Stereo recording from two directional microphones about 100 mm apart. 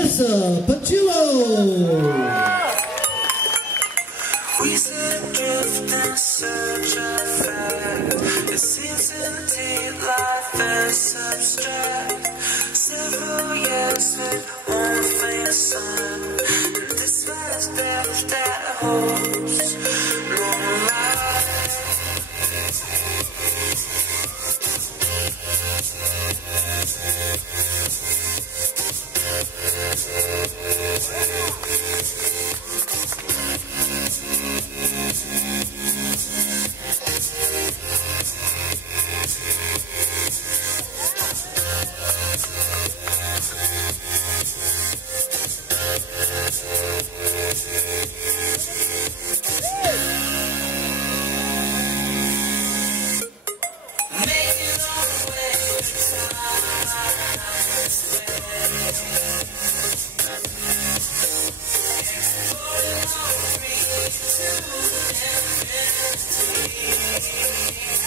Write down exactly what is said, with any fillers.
We sit adrift in search of fact. It seems indeed life is abstract. Several years with one faint sun, and this last death that hopes no life.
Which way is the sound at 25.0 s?
25° right (ahead or behind).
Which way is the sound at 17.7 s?
25° right (ahead or behind).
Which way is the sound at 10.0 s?
20° right (ahead or behind).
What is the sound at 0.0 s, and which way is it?
Music, 20° left (ahead or behind).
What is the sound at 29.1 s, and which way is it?
Music, 25° right (ahead or behind).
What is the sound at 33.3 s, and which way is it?
Music, 25° right (ahead or behind).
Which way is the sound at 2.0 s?
5° right (ahead or behind).